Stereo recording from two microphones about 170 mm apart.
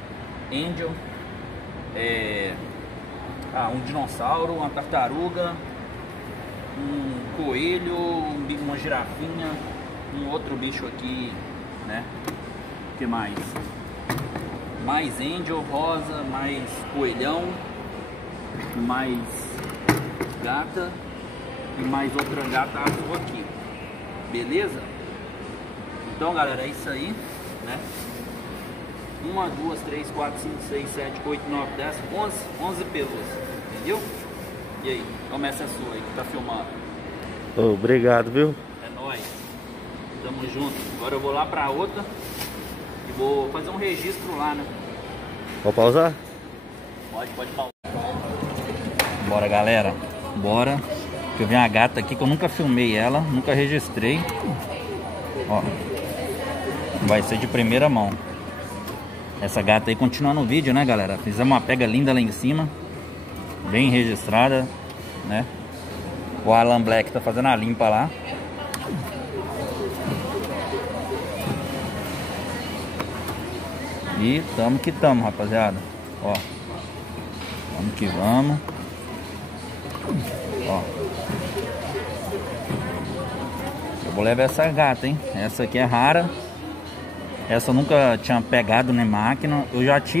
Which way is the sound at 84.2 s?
5° left (ahead or behind).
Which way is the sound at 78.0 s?
10° left (ahead or behind).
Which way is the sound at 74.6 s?
10° left (ahead or behind).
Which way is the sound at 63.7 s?
5° left (ahead or behind).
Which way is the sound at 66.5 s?
5° left (ahead or behind).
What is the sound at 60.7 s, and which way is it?
Speech, 10° left (ahead or behind).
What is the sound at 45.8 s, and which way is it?
Speech, 15° right (ahead or behind).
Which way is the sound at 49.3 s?
Centre (ahead or behind).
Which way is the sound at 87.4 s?
5° left (ahead or behind).